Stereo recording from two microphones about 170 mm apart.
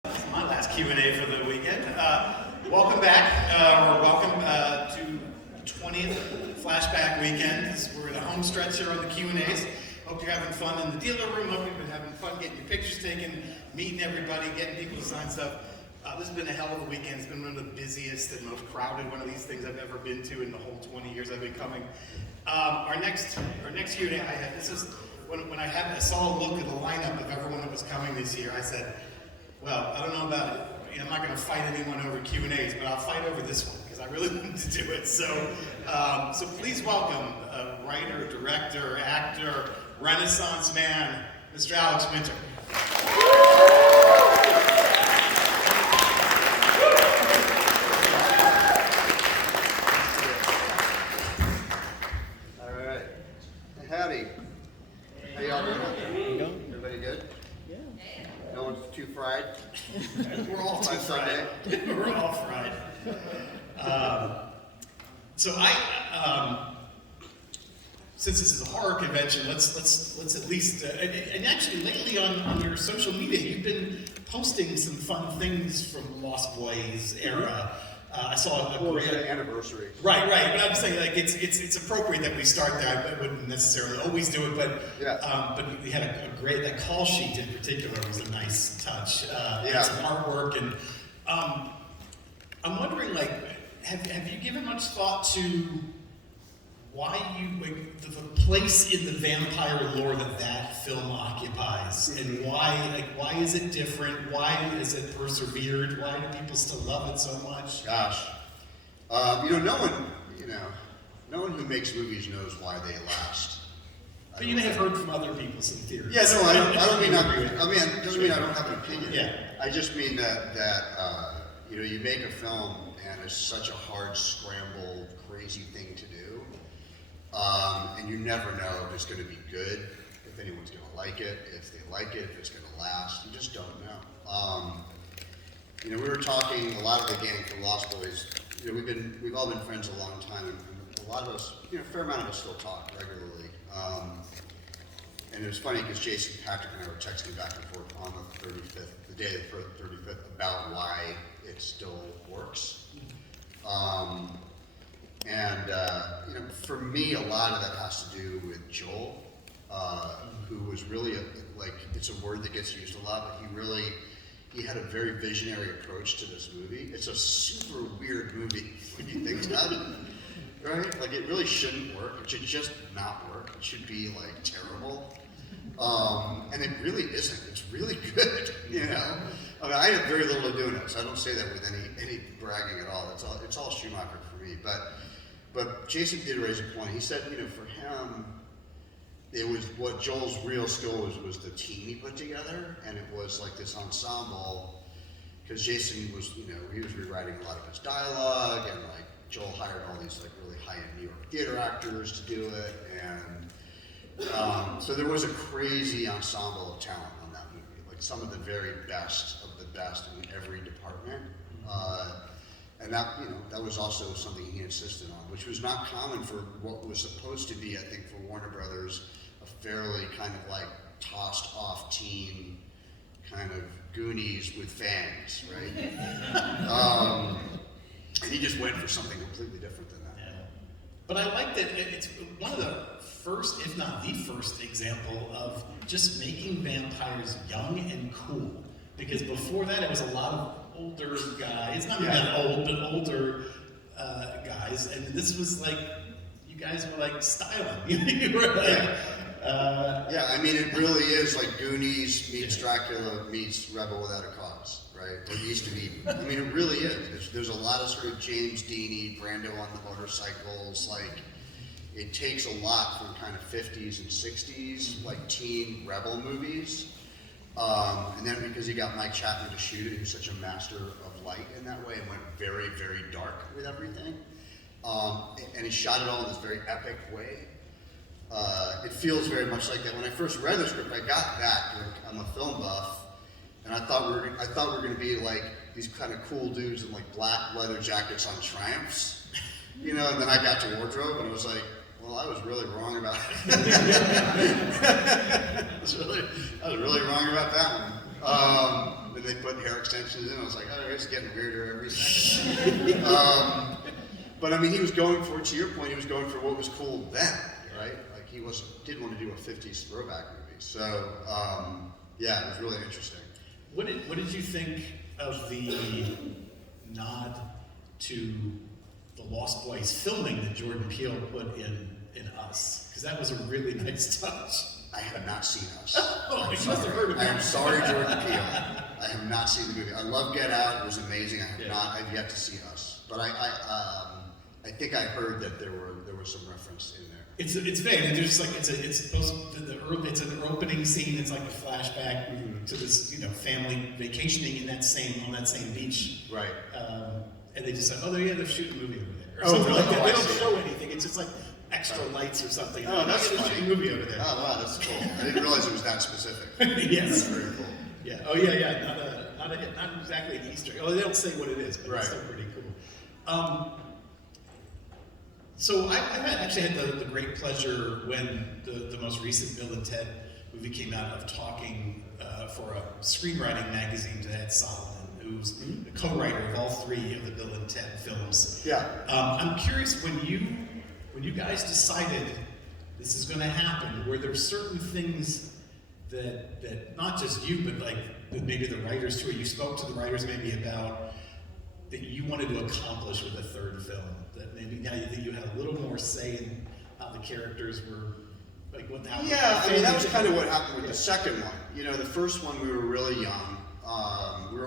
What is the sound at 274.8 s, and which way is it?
A man's voice, 55° left (ahead or behind).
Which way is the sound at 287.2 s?
55° left (ahead or behind).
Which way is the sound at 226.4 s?
55° left (ahead or behind).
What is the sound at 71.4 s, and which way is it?
A woman's voice, 55° left (ahead or behind).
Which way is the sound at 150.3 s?
55° left (ahead or behind).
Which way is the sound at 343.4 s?
55° left (ahead or behind).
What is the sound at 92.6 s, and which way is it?
A man's voice, 55° left (ahead or behind).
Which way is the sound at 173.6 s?
55° left (ahead or behind).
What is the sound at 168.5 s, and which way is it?
A man's voice, 75° left (ahead or behind).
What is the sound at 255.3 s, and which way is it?
A man's voice, 55° left (ahead or behind).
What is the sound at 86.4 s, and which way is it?
Speech, 55° left (ahead or behind).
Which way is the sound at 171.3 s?
55° left (ahead or behind).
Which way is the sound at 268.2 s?
55° left (ahead or behind).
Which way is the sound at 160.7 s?
55° left (ahead or behind).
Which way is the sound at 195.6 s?
55° left (ahead or behind).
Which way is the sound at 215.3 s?
55° left (ahead or behind).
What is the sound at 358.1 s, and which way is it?
A man's voice, 55° left (ahead or behind).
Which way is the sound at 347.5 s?
55° left (ahead or behind).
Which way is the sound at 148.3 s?
75° left (ahead or behind).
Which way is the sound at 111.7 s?
55° left (ahead or behind).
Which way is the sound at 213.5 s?
55° left (ahead or behind).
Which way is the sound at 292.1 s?
55° left (ahead or behind).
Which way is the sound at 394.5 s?
55° left (ahead or behind).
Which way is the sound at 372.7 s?
55° left (ahead or behind).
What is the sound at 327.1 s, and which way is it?
A man's voice, 55° left (ahead or behind).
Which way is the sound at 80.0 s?
55° left (ahead or behind).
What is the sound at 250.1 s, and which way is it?
A man's voice, 55° left (ahead or behind).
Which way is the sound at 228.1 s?
55° left (ahead or behind).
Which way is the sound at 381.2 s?
55° left (ahead or behind).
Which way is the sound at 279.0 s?
55° left (ahead or behind).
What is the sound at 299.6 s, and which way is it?
A man's voice, 55° left (ahead or behind).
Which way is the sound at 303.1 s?
55° left (ahead or behind).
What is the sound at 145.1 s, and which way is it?
A man's voice, 55° left (ahead or behind).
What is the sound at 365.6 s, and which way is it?
A man's voice, 55° left (ahead or behind).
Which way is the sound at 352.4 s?
55° left (ahead or behind).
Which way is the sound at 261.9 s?
55° left (ahead or behind).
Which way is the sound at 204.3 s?
55° left (ahead or behind).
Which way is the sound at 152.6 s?
55° left (ahead or behind).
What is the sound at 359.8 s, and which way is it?
A man's voice, 55° left (ahead or behind).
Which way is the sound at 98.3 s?
55° left (ahead or behind).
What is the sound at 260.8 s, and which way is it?
A man's voice, 55° left (ahead or behind).